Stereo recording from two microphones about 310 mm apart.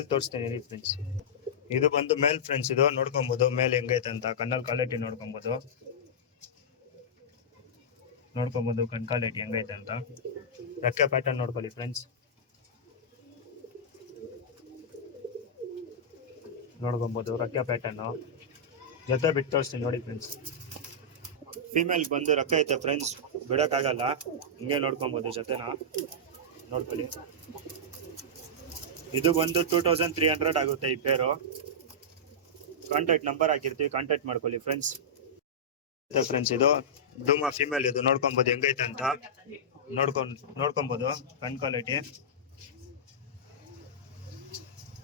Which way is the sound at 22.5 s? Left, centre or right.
Right.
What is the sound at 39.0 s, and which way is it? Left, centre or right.
A man's voice, centre.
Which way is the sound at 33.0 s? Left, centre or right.
Right.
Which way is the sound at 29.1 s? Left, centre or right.
Centre.